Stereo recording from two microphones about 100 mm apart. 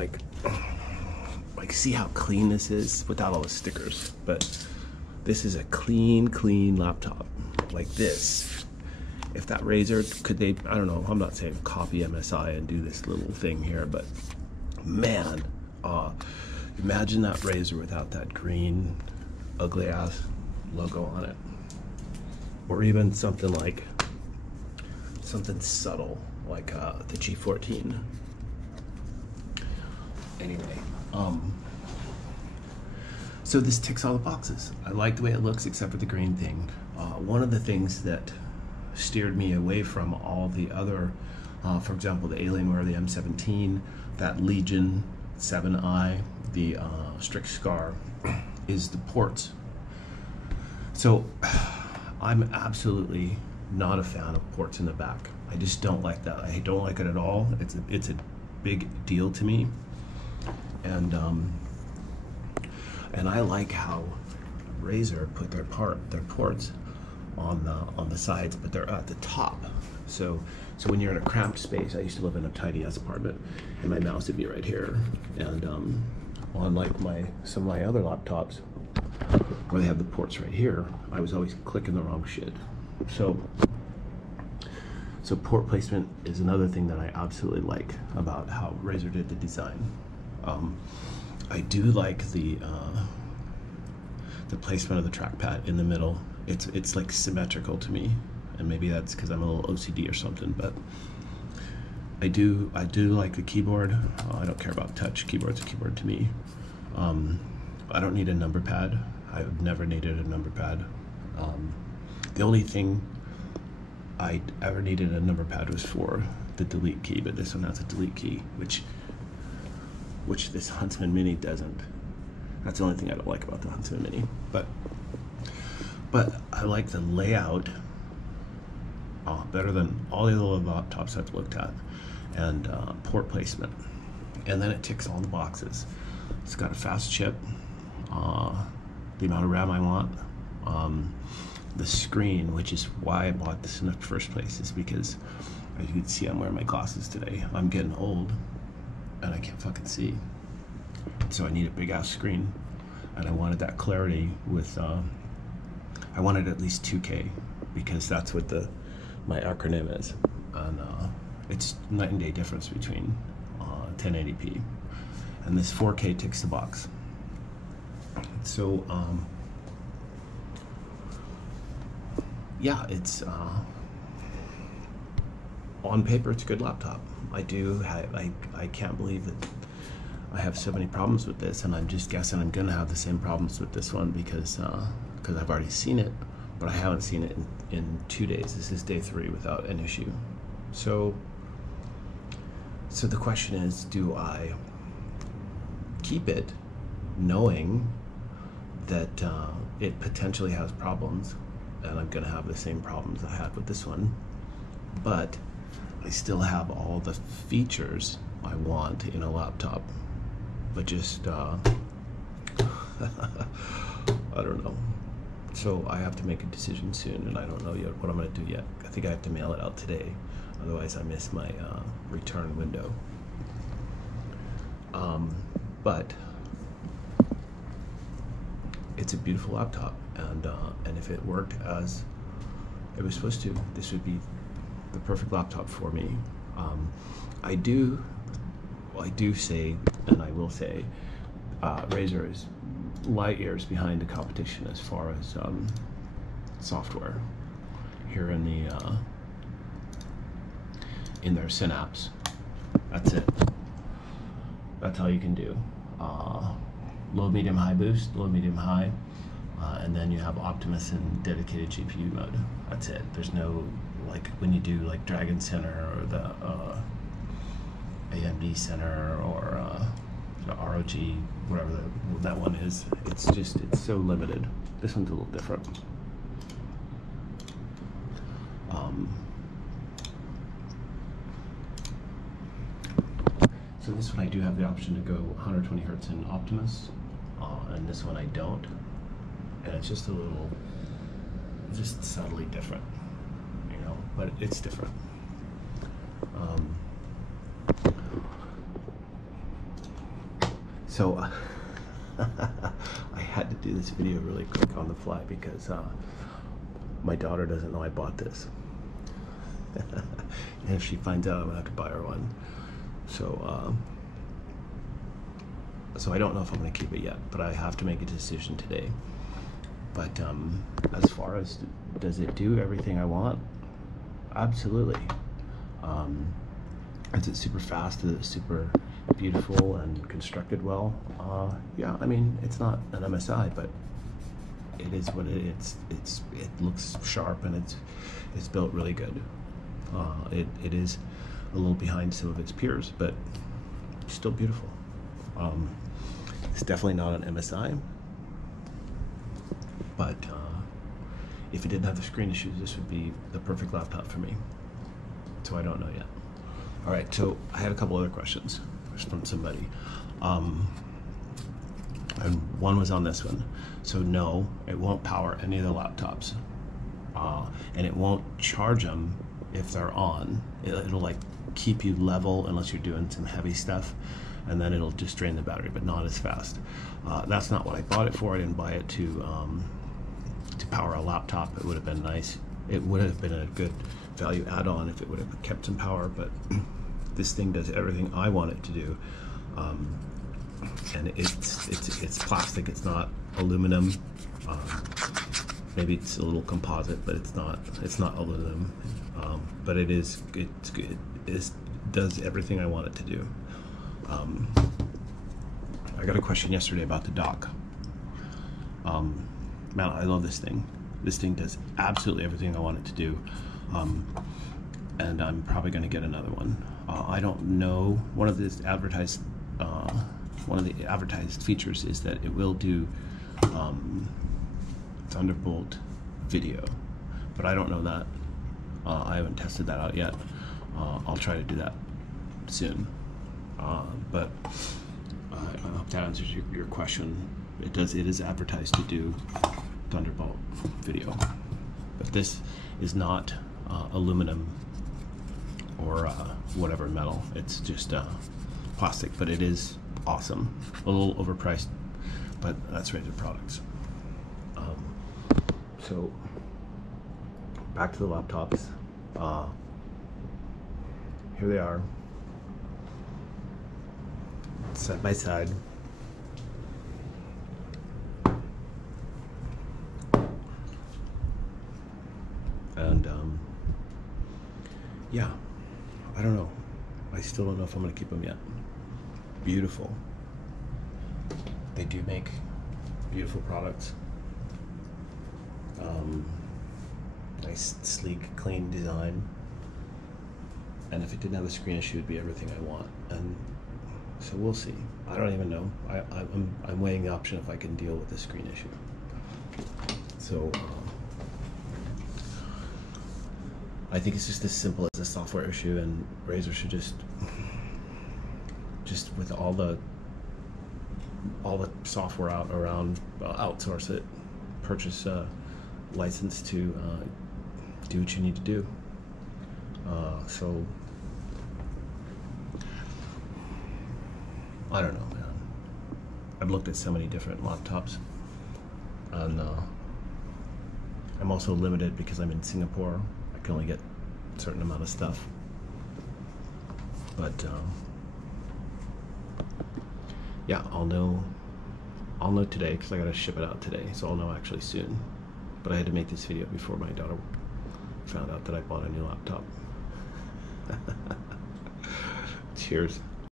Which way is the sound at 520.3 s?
25° right (ahead or behind).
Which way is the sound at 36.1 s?
25° right (ahead or behind).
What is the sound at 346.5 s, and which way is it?
Speech, 30° right (ahead or behind).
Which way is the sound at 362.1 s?
5° right (ahead or behind).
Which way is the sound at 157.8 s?
25° right (ahead or behind).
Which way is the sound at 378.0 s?
15° right (ahead or behind).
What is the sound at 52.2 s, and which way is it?
A man's voice, 20° right (ahead or behind).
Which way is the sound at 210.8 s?
25° right (ahead or behind).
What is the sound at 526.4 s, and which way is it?
Speech, 25° right (ahead or behind).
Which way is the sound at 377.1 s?
15° right (ahead or behind).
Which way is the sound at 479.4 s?
25° right (ahead or behind).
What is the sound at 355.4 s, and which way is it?
Speech, 25° right (ahead or behind).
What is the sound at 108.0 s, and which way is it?
A man's voice, 15° right (ahead or behind).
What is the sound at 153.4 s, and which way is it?
Speech, 25° right (ahead or behind).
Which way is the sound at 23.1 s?
20° right (ahead or behind).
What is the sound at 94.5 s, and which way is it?
Speech, centre (ahead or behind).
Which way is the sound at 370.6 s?
25° right (ahead or behind).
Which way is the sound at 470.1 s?
5° right (ahead or behind).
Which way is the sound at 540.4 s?
25° right (ahead or behind).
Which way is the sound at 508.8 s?
25° right (ahead or behind).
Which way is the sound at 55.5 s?
20° right (ahead or behind).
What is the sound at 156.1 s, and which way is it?
Speech, 30° right (ahead or behind).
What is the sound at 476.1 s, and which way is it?
A man's voice, 25° right (ahead or behind).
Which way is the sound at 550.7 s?
25° right (ahead or behind).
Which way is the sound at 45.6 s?
20° right (ahead or behind).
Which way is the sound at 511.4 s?
25° right (ahead or behind).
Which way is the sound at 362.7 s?
30° right (ahead or behind).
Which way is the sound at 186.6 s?
25° right (ahead or behind).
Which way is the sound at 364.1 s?
25° right (ahead or behind).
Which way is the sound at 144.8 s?
20° right (ahead or behind).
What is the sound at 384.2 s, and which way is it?
Speech, 25° right (ahead or behind).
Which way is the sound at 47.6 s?
25° right (ahead or behind).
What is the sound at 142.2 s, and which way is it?
Speech, 15° right (ahead or behind).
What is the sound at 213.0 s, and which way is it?
Speech, 25° right (ahead or behind).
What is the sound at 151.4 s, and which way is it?
Speech, 20° right (ahead or behind).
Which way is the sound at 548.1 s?
25° right (ahead or behind).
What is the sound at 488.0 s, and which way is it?
Speech, 25° right (ahead or behind).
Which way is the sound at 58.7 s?
20° right (ahead or behind).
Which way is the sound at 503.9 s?
25° right (ahead or behind).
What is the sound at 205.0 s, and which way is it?
Speech, 25° right (ahead or behind).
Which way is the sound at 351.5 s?
25° right (ahead or behind).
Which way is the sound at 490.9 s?
25° right (ahead or behind).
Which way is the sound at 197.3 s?
25° right (ahead or behind).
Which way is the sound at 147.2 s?
10° right (ahead or behind).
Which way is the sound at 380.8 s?
15° right (ahead or behind).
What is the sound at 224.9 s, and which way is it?
Speech, 25° right (ahead or behind).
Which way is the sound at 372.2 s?
5° right (ahead or behind).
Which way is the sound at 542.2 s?
20° right (ahead or behind).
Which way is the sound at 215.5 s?
25° right (ahead or behind).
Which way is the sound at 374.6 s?
20° right (ahead or behind).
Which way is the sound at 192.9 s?
25° right (ahead or behind).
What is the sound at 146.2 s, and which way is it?
Speech, 20° right (ahead or behind).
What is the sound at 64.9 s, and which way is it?
A man's voice, 25° right (ahead or behind).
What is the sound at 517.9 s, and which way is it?
Speech, 20° right (ahead or behind).